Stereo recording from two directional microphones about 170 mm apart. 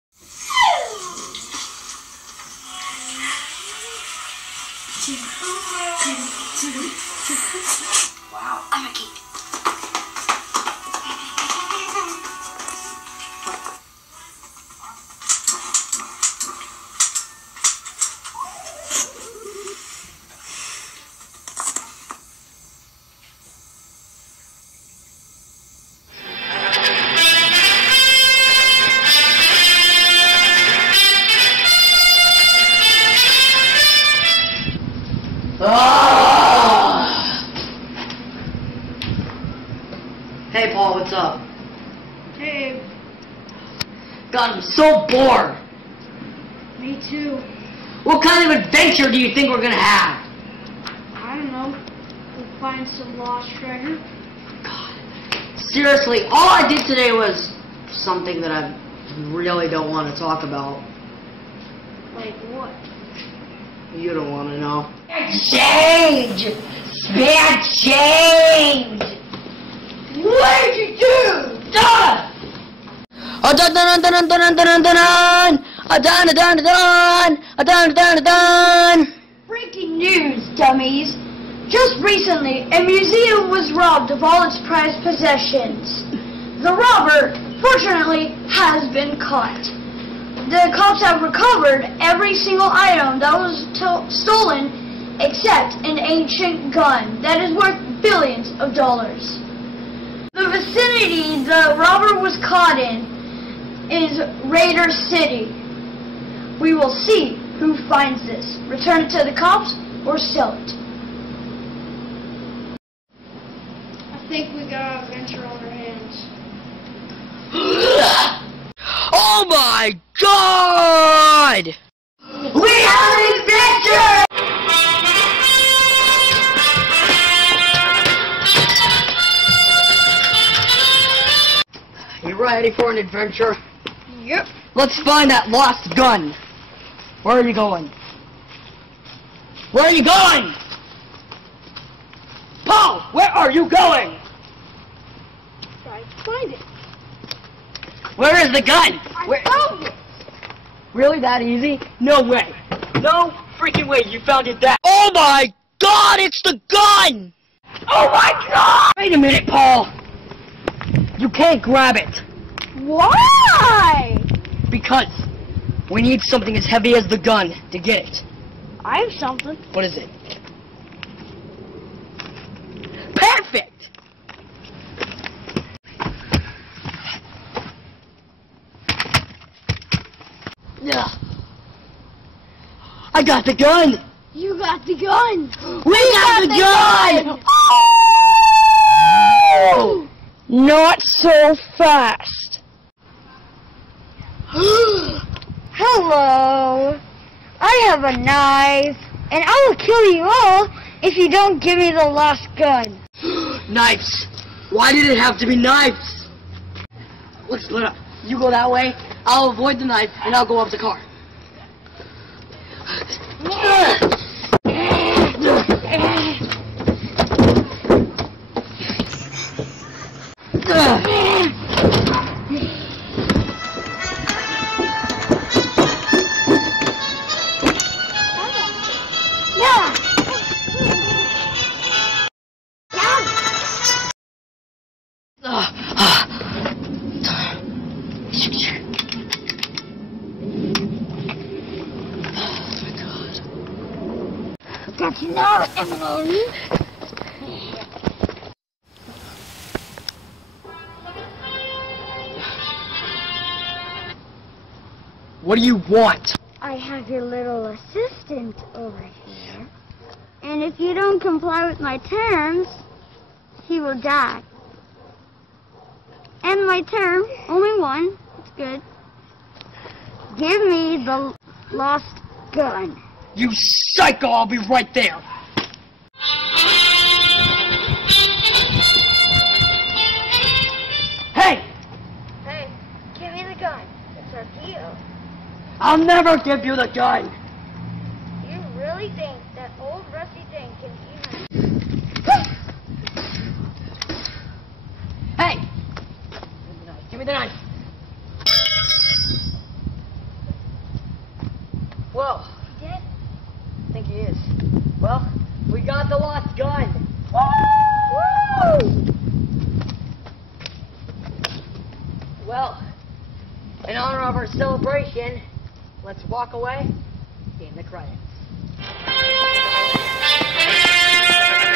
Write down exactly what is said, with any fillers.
Wow. I'm a geek. Hey Paul, what's up? Hey. God, I'm so bored. Me too. What kind of adventure do you think we're gonna have? I don't know. We'll find some lost treasure. God. Seriously, all I did today was something that I really don't want to talk about. Like what? You don't want to know. Change! Bad change! What did you do? Done! Oh, dun dun dun dun dun dun dun dun! Oh, dun dun dun dun! Oh, dun dun dun! Breaking news, dummies! Just recently, a museum was robbed of all its prized possessions. The robber, fortunately, has been caught. The cops have recovered every single item that was stolen except an ancient gun that is worth billions of dollars. The vicinity the robber was caught in is Raider City. We will see who finds this. Return it to the cops or sell it. I think we got a venture on our hands. Oh my God! We have an adventure! You ready for an adventure? Yep. Let's find that lost gun. Where are you going? Where are you going? Paul, where are you going? Try to find it. Where is the gun? I where? found it. Really that easy? No way. No freaking way you found it that. Oh my God, it's the gun! Oh my God! Wait a minute, Paul. You can't grab it. Why? Because we need something as heavy as the gun to get it. I have something. What is it? Perfect! Yeah. I got the gun! You got the gun! We, we got, got the, the gun! gun! Oh! Not so fast. Hello. I have a knife, and I will kill you all if you don't give me the lost gun. Knives. Why did it have to be knives? Let's split up. You go that way, I'll avoid the knife, and I'll go up the car. That's not Emily. What do you want? I have your little assistant over here. And if you don't comply with my terms, he will die. And my term, only one, it's good. Give me the lost gun. You psycho, I'll be right there. Hey! Hey, give me the gun. It's up to you. I'll never give you the gun. You really think that old rusty thing can even... Hey! Give me the knife. Whoa. He did? I think he is. Well, we got the lost gun. Woo! Well, in honor of our celebration, let's walk away in the credits.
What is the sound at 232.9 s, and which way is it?
Music, centre (ahead or behind).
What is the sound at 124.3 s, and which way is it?
Music, 25° right (ahead or behind).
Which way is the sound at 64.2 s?
5° left (ahead or behind).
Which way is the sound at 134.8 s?
15° right (ahead or behind).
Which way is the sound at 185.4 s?
10° left (ahead or behind).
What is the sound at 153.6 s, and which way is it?
Speech, centre (ahead or behind).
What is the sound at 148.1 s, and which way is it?
Speech, centre (ahead or behind).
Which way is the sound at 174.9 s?
Centre (ahead or behind).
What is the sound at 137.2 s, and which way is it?
A man's voice, 5° right (ahead or behind).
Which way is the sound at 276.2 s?
35° left (ahead or behind).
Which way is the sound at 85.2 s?
Centre (ahead or behind).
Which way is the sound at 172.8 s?
10° right (ahead or behind).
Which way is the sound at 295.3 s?
5° left (ahead or behind).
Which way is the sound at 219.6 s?
Centre (ahead or behind).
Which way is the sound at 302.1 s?
5° right (ahead or behind).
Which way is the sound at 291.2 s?
10° left (ahead or behind).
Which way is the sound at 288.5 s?
10° right (ahead or behind).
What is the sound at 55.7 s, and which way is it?
A man's voice, 5° left (ahead or behind).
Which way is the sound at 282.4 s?
10° right (ahead or behind).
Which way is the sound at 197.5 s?
Centre (ahead or behind).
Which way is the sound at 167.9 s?
20° right (ahead or behind).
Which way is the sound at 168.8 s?
5° right (ahead or behind).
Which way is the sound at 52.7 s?
10° right (ahead or behind).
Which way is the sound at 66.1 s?
Centre (ahead or behind).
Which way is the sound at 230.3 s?
35° right (ahead or behind).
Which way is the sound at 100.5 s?
Centre (ahead or behind).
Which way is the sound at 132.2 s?
10° right (ahead or behind).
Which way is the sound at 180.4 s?
10° left (ahead or behind).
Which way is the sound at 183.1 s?
10° left (ahead or behind).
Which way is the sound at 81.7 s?
Centre (ahead or behind).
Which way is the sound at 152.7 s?
10° left (ahead or behind).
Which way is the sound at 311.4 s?
5° right (ahead or behind).